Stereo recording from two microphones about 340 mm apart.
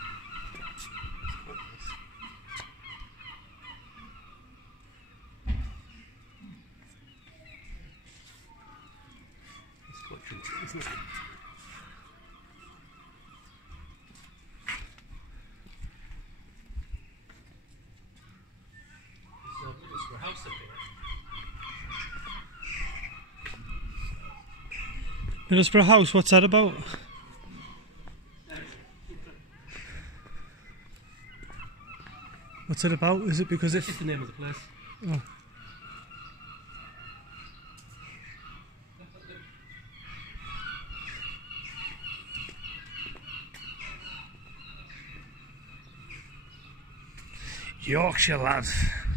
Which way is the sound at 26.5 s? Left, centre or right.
Right.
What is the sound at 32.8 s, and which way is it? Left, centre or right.
Speech, centre.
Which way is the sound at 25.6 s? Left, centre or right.
Centre.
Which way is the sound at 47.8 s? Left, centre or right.
Centre.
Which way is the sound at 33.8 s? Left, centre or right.
Right.